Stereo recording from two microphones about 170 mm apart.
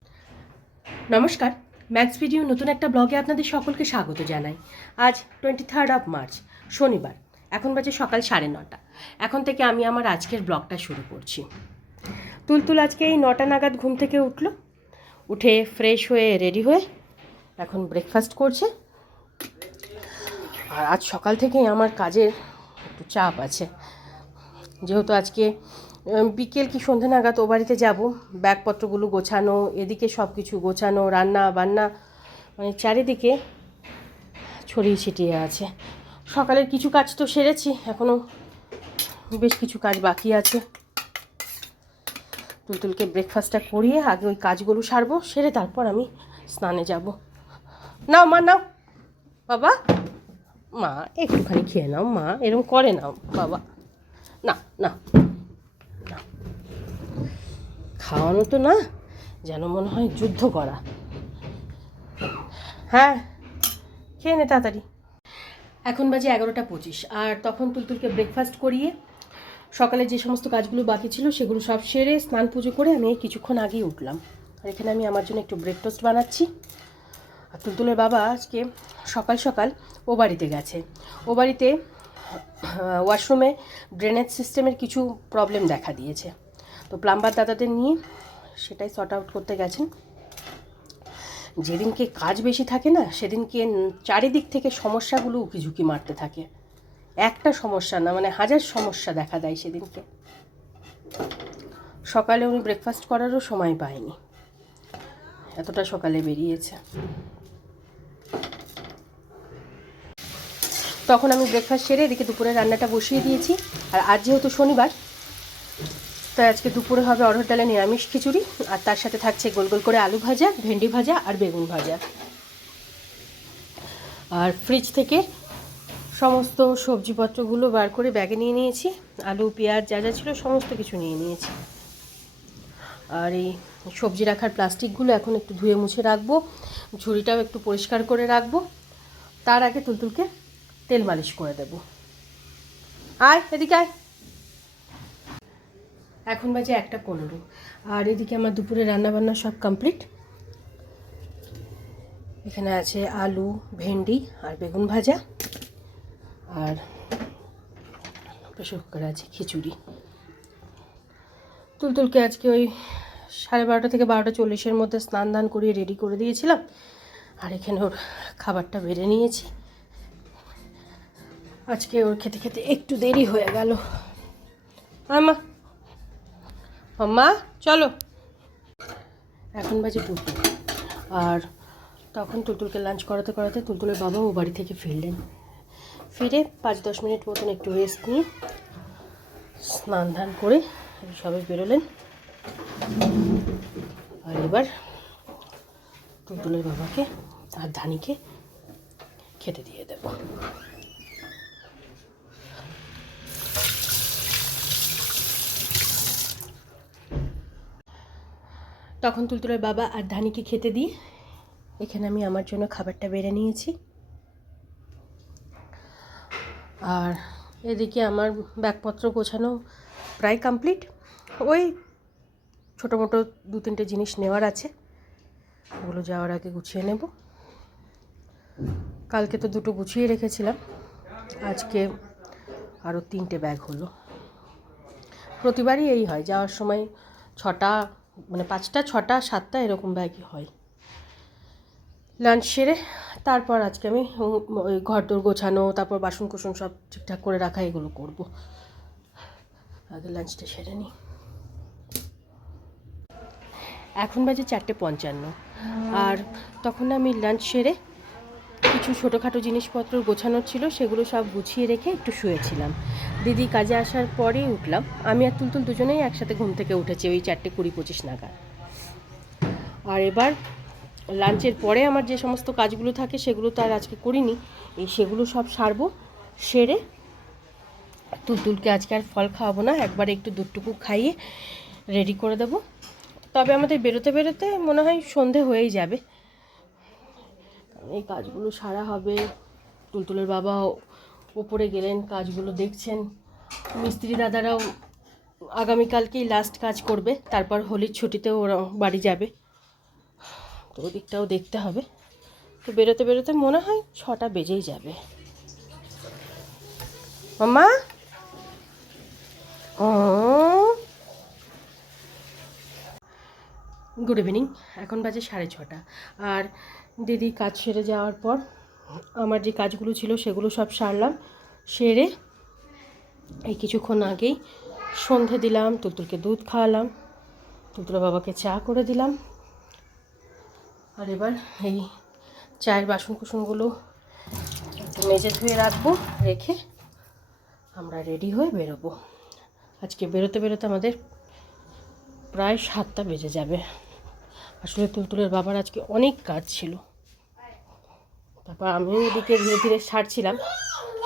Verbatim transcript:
নমস্কার, maths video নতুন একটা ব্লগে আপনাদের সকলকে স্বাগত জানাই। আজ টোয়েন্টি থার্ড অফ মার্চ শনিবার, এখন বাজে সকাল সাড়ে নটা। এখন থেকে আমি আমার আজকের ব্লগটা শুরু করছি। তুলতুল আজকে এই নটা নাগাদ ঘুম থেকে উঠলো, উঠে ফ্রেশ হয়ে রেডি হয়ে এখন ব্রেকফাস্ট করছে। আর আজ সকাল থেকেই আমার কাজের একটু চাপ আছে, যেহেতু আজকে বিকেল কি সন্ধ্যে নাগাদ ও বাড়িতে যাবো। ব্যাগপত্রগুলো গোছানো, এদিকে সব কিছু গোছানো, রান্না বান্না, মানে চারিদিকে ছড়িয়ে ছিটিয়ে আছে। সকালের কিছু কাজ তো সেরেছি, এখনও বেশ কিছু কাজ বাকি আছে। তুলতুলকে ব্রেকফাস্টটা করিয়ে আগে ওই কাজগুলো সারবো, সেরে তারপর আমি স্নানে যাব। নাও মা, নাও বাবা, মা একটুখানি খেয়ে নাও, মা এরকম করে নাও বাবা, না না খাওয়ানো তো না, যেন মনে হয় যুদ্ধ করা। হ্যাঁ খেয়ে নে তাড়াতাড়ি। এখন বাজে এগারোটা পঁচিশ, আর তখন তুলতুলকে ব্রেকফাস্ট করিয়ে সকালে যে সমস্ত কাজগুলো বাকি ছিল সেগুলো সব সেরে স্নান পুজো করে আমি কিছুক্ষণ আগেই উঠলাম। আর এখানে আমি আমার জন্য একটু ব্রেড টোস্ট বানাচ্ছি। আর তুলতুলের বাবা আজকে সকাল সকাল ও বাড়িতে গেছে। ও বাড়িতে ওয়াশরুমে ড্রেনেজ সিস্টেমের কিছু প্রবলেম দেখা দিয়েছে, তো প্লাম্বার দাদাদের নিয়ে সেটাই সর্ট আউট করতে গেছেন। যেদিনকে কাজ বেশি থাকে না, সেদিনকে চারিদিক থেকে সমস্যাগুলো উকি ঝুঁকি মারতে থাকে। একটা সমস্যা না, মানে হাজার সমস্যা দেখা দেয় সেদিনকে। সকালে উনি ব্রেকফাস্ট করারও সময় পায়নি, এতটা সকালে বেরিয়েছে। তখন আমি ব্রেকফাস্ট সেরে এদিকে দুপুরে রান্নাটা বসিয়ে দিয়েছি। আর আজ যেহেতু শনিবার, তাই আজকে দুপুরে হবে অরহর ডালে নিরামিষ খিচুড়ি, আর তার সাথে থাকছে গোল গোল করে আলু ভাজা, ভেন্ডি ভাজা আর বেগুন ভাজা। আর ফ্রিজ থেকে সমস্ত সবজিপত্রগুলো বার করে ব্যাগে নিয়ে নিয়েছি। আলু পেঁয়াজ যা যা ছিল সমস্ত কিছু নিয়ে নিয়েছি। আর এই সবজি রাখার প্লাস্টিকগুলো এখন একটু ধুয়ে মুছে রাখবো, ঝুড়িটাও একটু পরিষ্কার করে রাখবো। তার আগে তুলতুলকে তেল মালিশ করে দেব। আয় এদিকে আয়। এখন বাজে একটা পনেরো, আর এদিকে আমার দুপুরে রান্নাবান্না সব কমপ্লিট। এখানে আছে আলু, ভেন্ডি আর বেগুন ভাজা, আর প্রেসার কুকারে আছে খিচুড়ি। তুলতুলকে আজকে ওই সাড়ে বারোটা থেকে বারোটা চল্লিশের মধ্যে স্নান দান করিয়ে রেডি করে দিয়েছিলাম। আর এখানে ওর খাবারটা বেড়ে নিয়েছি। আজকে ওর খেতে খেতে একটু দেরি হয়ে গেল। আমা আম্মা চলো। এখন বাজে দুটো, আর তখন তুলতুলকে লাঞ্চ করাতে করাতে তুলতুলের বাবা ও বাড়ি থেকে ফিরলেন। ফিরে পাঁচ দশ মিনিট মতন একটু রেস্ট নিয়ে স্নান ধান করে সবাই বেরোলেন। আর এবার তুলতুলের বাবাকে আর ধানিকে খেতে দিয়ে দেব। তখন তুলতুলের বাবা আর ধানিকে খেতে দিয়ে এখানে আমি আমার জন্য খাবারটা বেড়ে নিয়েছি। আর এদিকে আমার ব্যাগপত্র গোছানো প্রায় কমপ্লিট। ওই ছোটো মোটো দু তিনটে জিনিস নেওয়ার আছে, ওগুলো যাওয়ার আগে গুছিয়ে নেব। কালকে তো দুটো গুছিয়ে রেখেছিলাম, আজকে আরও তিনটে ব্যাগ হলো। প্রতিবারই এই হয়, যাওয়ার সময় ছটা মানে পাঁচটা ছটা সাতটা এরকম ব্যাগই হয়। লাঞ্চ সেরে তারপর আজকে আমি ওই ঘরদোর গোছানো, তারপর বাসন কুসন সব ঠিকঠাক করে রাখা, এগুলো করব। আগে লাঞ্চটা সেরে নিই। এখন বাজে চারটে পঞ্চান্ন, আর তখন আমি লাঞ্চ সেরে কিছু ছোটোখাটো জিনিসপত্র গোছানোর ছিল, সেগুলো সব গুছিয়ে রেখে একটু শুয়েছিলাম। দিদি কাজে আসার পরেই উঠলাম। আমি আর তুলতুল দুজনেই একসাথে ঘুম থেকে উঠেছি ওই চারটে কুড়ি পঁচিশ নাগাদ। আর এবার লাঞ্চের পরে আমার যে সমস্ত কাজগুলো থাকে সেগুলো তো আর আজকে করিনি, এই সেগুলো সব সারবো। সেরে তুলতুলকে আজকে আর ফল খাওয়াবো না, একবারে একটু দুধটুকু খাইয়ে রেডি করে দেবো। তবে আমাদের বেরোতে বেরোতে মনে হয় সন্ধে হয়েই যাবে, এই কাজগুলো সারা হবে। তুলতুলের বাবা ওপরে গেলেন, কাজগুলো দেখছেন। মিস্ত্রি দাদারাও আগামীকালকেই লাস্ট কাজ করবে, তারপর হোলির ছুটিতেও ওরা বাড়ি যাবে, তো ওদিকটাও দেখতে হবে। তো বেরোতে বেরোতে মনে হয় ছটা বেজেই যাবে। মামা ও গুড ইভিনিং। এখন বাজে সাড়ে ছটা, আর দিদি কাজ সেরে যাওয়ার পর আমার যে কাজগুলো ছিল সেগুলো সব সারলাম। সেরে এই কিছুক্ষণ আগেই সন্ধে দিলাম, তুলতুলকে দুধ খাওয়ালাম, তুলতুলের বাবাকে চা করে দিলাম। আর এবার এই চায়ের বাসন কুসনগুলো একটু মেজে ধুয়ে রাখবো, রেখে আমরা রেডি হয়ে বেরোবো। আজকে বেরোতে বেরোতে আমাদের প্রায় সাতটা বেজে যাবে। আসলে তুলতুলের বাবার আজকে অনেক কাজ ছিল, তারপর আমিও এদিকে ধীরে ধীরে সারছিলাম।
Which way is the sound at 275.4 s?
15° right (ahead or behind).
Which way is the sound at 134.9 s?
15° left (ahead or behind).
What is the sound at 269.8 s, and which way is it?
A woman's voice, 15° right (ahead or behind).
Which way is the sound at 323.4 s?
5° left (ahead or behind).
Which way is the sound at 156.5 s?
20° right (ahead or behind).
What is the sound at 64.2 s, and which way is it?
A woman's voice, 5° right (ahead or behind).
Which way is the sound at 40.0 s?
5° right (ahead or behind).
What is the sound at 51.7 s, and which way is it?
Speech, 15° left (ahead or behind).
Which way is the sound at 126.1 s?
15° right (ahead or behind).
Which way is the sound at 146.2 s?
10° right (ahead or behind).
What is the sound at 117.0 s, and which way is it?
Speech, 5° left (ahead or behind).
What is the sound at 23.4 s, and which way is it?
A woman's voice, centre (ahead or behind).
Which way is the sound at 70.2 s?
25° right (ahead or behind).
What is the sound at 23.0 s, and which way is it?
Speech, 5° right (ahead or behind).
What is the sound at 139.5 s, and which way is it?
Speech, 15° right (ahead or behind).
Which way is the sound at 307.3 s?
5° left (ahead or behind).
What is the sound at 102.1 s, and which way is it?
Speech, centre (ahead or behind).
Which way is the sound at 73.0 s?
10° right (ahead or behind).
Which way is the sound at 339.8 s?
Centre (ahead or behind).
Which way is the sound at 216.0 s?
10° left (ahead or behind).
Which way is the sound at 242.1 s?
Centre (ahead or behind).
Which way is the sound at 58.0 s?
5° left (ahead or behind).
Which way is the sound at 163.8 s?
Centre (ahead or behind).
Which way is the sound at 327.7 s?
10° right (ahead or behind).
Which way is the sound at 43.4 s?
10° right (ahead or behind).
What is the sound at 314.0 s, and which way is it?
Speech, 5° left (ahead or behind).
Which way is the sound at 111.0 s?
Centre (ahead or behind).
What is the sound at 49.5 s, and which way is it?
A woman's voice, 10° right (ahead or behind).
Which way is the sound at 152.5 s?
5° left (ahead or behind).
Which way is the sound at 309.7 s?
10° left (ahead or behind).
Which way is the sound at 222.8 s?
Centre (ahead or behind).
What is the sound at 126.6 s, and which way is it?
Speech, 15° right (ahead or behind).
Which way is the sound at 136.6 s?
Centre (ahead or behind).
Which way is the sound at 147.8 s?
20° left (ahead or behind).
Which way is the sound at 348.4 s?
15° right (ahead or behind).